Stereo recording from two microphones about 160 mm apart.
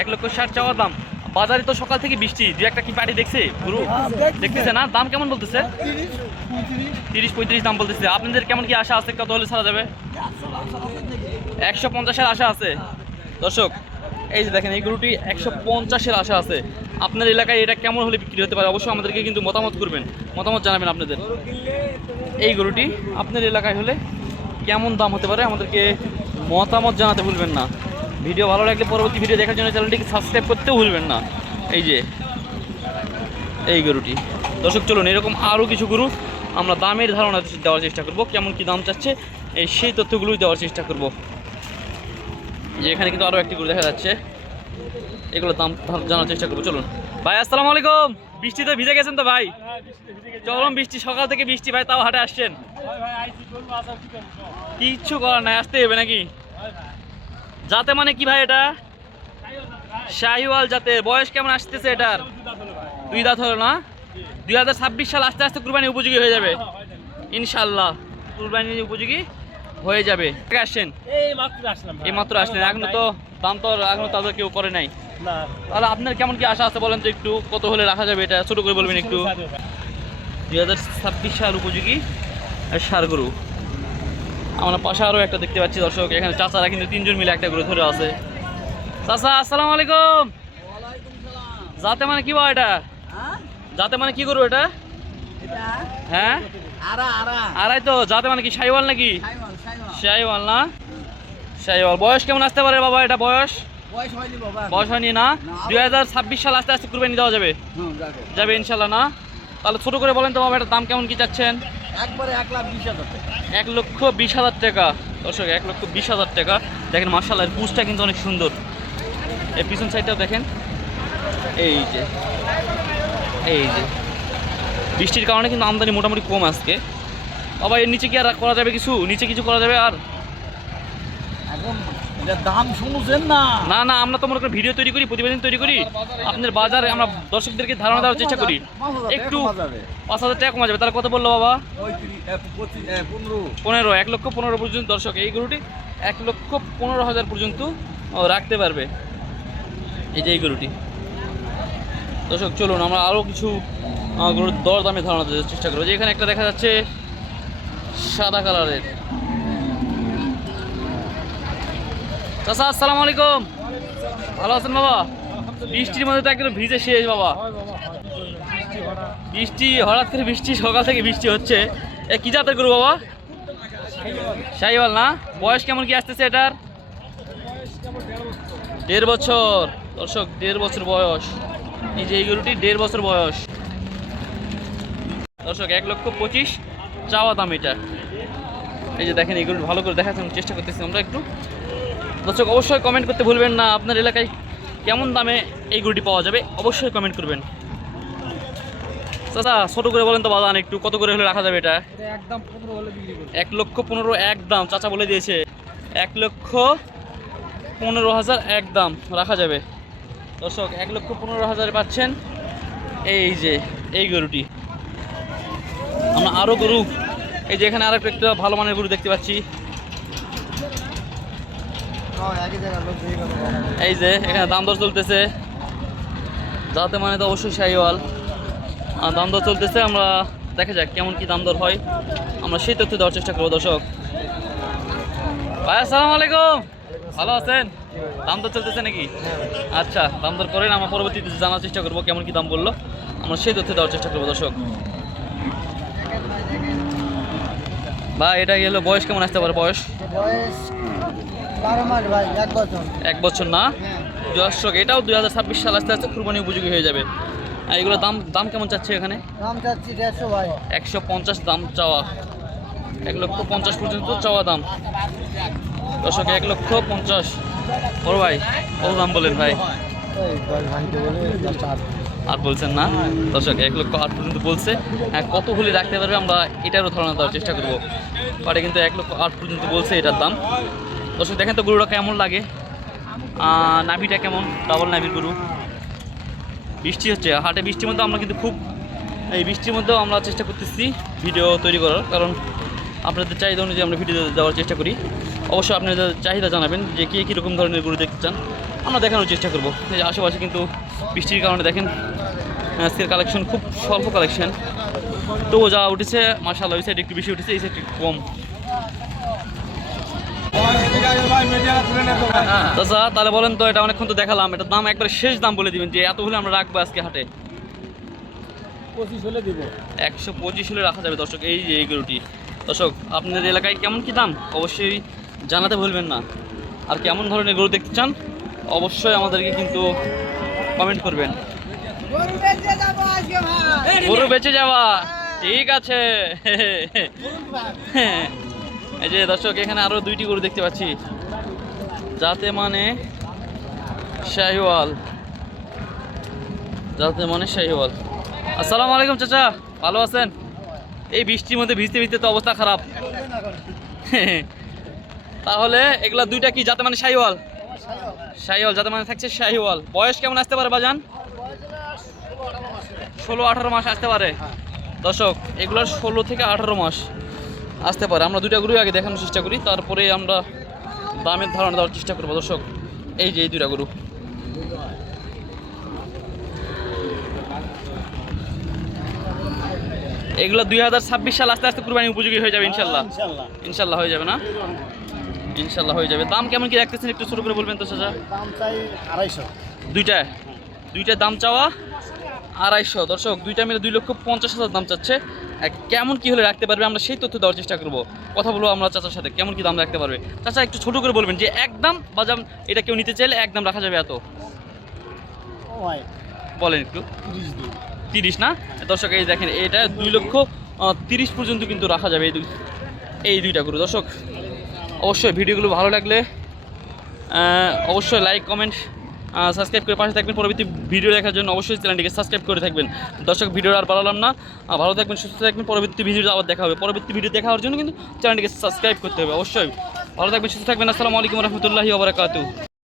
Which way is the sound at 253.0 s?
20° right (ahead or behind).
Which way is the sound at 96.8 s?
30° right (ahead or behind).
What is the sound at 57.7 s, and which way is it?
Speech, centre (ahead or behind).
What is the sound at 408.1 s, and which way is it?
Speech, 15° right (ahead or behind).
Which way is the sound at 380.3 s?
10° right (ahead or behind).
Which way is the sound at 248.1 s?
15° right (ahead or behind).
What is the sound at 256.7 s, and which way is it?
Speech, 30° right (ahead or behind).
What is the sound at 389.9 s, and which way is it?
Speech, 10° right (ahead or behind).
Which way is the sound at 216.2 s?
5° left (ahead or behind).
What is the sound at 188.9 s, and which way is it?
A man's voice, 5° right (ahead or behind).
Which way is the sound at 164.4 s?
Centre (ahead or behind).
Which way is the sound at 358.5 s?
15° right (ahead or behind).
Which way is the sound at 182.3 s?
5° left (ahead or behind).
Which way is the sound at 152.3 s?
10° right (ahead or behind).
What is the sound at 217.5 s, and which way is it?
Speech, 10° right (ahead or behind).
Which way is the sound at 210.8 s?
25° right (ahead or behind).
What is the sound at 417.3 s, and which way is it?
Speech, centre (ahead or behind).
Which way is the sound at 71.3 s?
30° right (ahead or behind).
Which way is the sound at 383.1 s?
20° right (ahead or behind).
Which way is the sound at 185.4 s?
10° right (ahead or behind).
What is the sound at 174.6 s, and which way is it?
Speech, 5° right (ahead or behind).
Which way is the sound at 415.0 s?
25° right (ahead or behind).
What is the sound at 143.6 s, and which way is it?
Speech, 5° right (ahead or behind).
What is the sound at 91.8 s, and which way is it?
Speech, 10° right (ahead or behind).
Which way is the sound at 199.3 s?
10° right (ahead or behind).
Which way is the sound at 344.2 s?
Centre (ahead or behind).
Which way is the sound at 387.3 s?
5° right (ahead or behind).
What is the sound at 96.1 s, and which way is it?
Speech, 15° right (ahead or behind).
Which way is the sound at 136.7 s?
10° right (ahead or behind).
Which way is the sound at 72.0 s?
15° right (ahead or behind).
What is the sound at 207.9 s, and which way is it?
Speech, 10° right (ahead or behind).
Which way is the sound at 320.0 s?
15° right (ahead or behind).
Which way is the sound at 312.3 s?
5° right (ahead or behind).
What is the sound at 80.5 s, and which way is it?
Speech, centre (ahead or behind).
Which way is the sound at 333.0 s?
40° right (ahead or behind).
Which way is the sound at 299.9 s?
5° right (ahead or behind).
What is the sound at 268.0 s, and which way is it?
Speech, centre (ahead or behind).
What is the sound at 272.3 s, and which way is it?
Speech, 10° right (ahead or behind).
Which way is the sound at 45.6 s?
15° right (ahead or behind).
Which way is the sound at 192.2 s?
10° right (ahead or behind).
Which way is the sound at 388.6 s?
25° right (ahead or behind).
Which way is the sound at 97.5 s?
15° right (ahead or behind).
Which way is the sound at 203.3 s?
10° right (ahead or behind).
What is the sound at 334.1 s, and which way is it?
Speech, 5° right (ahead or behind).